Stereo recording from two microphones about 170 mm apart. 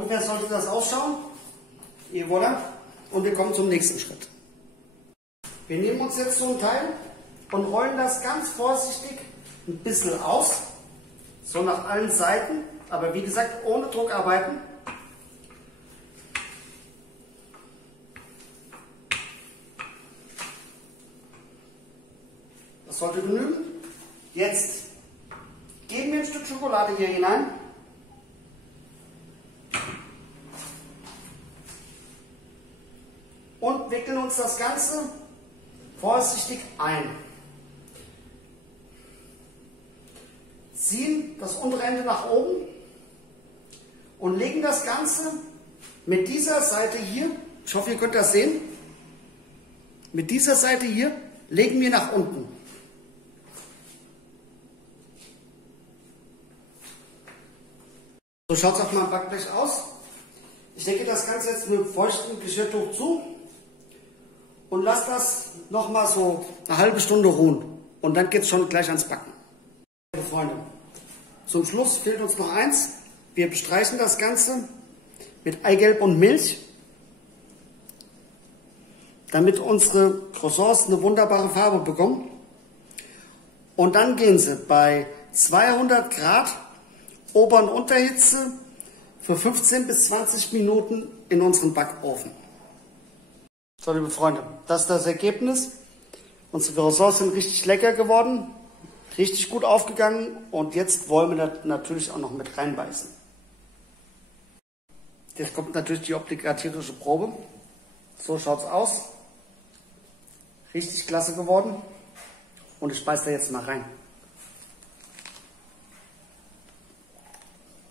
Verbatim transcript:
Ungefähr sollte das ausschauen. Et voilà. Und wir kommen zum nächsten Schritt. Wir nehmen uns jetzt so ein Teil und rollen das ganz vorsichtig ein bisschen aus. So nach allen Seiten. Aber wie gesagt, ohne Druck arbeiten. Das sollte genügen. Jetzt geben wir ein Stück Schokolade hier hinein. Und wickeln uns das Ganze vorsichtig ein. Ziehen das untere Ende nach oben und legen das Ganze mit dieser Seite hier, ich hoffe ihr könnt das sehen, mit dieser Seite hier legen wir nach unten. So schaut es auf meinem Backblech aus. Ich decke das Ganze jetzt mit einem feuchten Geschirrtuch zu und lasse das nochmal so eine halbe Stunde ruhen. Und dann geht es schon gleich ans Backen. Liebe Freunde, zum Schluss fehlt uns noch eins. Wir bestreichen das Ganze mit Eigelb und Milch, damit unsere Croissants eine wunderbare Farbe bekommen. Und dann gehen sie bei zweihundert Grad Ober- und Unterhitze für fünfzehn bis zwanzig Minuten in unseren Backofen. So, liebe Freunde, das ist das Ergebnis. Unsere Croissants sind richtig lecker geworden, richtig gut aufgegangen und jetzt wollen wir das natürlich auch noch mit reinbeißen. Jetzt kommt natürlich die obligatorische Probe. So schaut es aus. Richtig klasse geworden. Und ich beiße da jetzt mal rein.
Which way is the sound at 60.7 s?
55° left (ahead or behind).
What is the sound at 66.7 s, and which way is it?
A man's voice, 70° left (ahead or behind).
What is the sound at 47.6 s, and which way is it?
A woman's voice, 65° left (ahead or behind).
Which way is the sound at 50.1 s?
65° left (ahead or behind).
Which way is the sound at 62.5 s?
35° left (ahead or behind).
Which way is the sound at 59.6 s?
80° left.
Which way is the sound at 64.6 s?
30° left (ahead or behind).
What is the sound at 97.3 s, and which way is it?
A man's voice, 10° left (ahead or behind).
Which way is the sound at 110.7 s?
15° right (ahead or behind).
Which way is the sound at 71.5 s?
75° left (ahead or behind).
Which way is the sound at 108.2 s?
10° right (ahead or behind).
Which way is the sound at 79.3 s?
45° left (ahead or behind).